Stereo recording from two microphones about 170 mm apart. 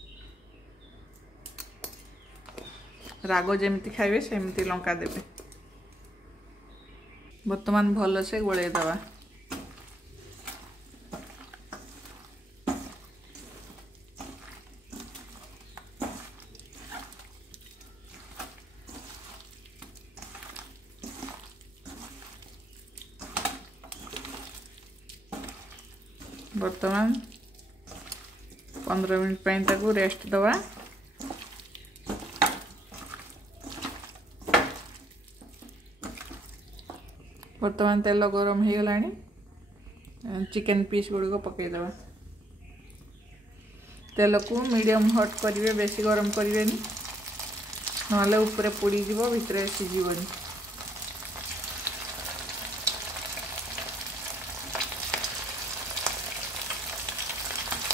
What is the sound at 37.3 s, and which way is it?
Speech, 25° right (ahead or behind).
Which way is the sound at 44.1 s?
15° right (ahead or behind).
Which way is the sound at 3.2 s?
Centre (ahead or behind).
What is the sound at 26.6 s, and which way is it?
Speech, 10° right (ahead or behind).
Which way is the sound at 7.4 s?
Centre (ahead or behind).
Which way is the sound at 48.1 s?
15° right (ahead or behind).